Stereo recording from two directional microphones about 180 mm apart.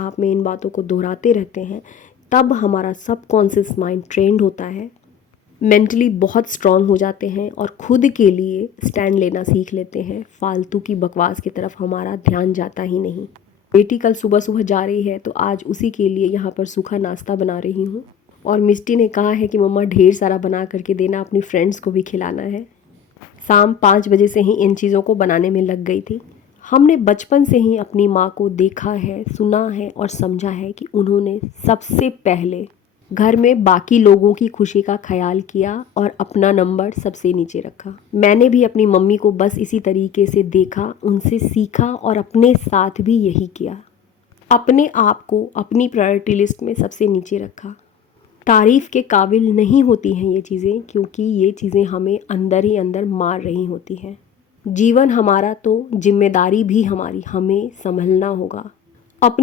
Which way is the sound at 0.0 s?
45° left (ahead or behind).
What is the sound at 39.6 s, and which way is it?
A woman's voice, 45° left (ahead or behind).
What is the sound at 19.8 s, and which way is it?
Speech, 45° left (ahead or behind).